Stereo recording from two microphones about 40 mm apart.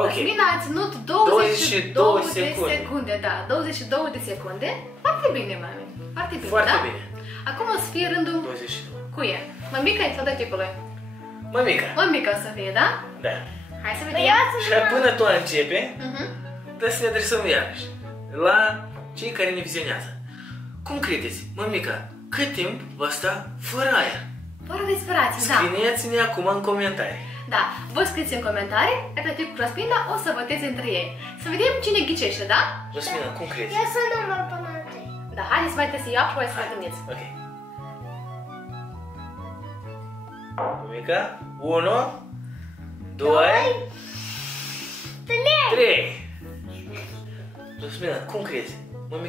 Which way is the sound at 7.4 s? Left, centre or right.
Left.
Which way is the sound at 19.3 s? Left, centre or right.
Right.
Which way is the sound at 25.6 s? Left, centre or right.
Right.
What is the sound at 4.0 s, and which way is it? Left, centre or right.
A woman's voice, centre.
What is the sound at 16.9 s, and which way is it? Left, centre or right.
Speech, centre.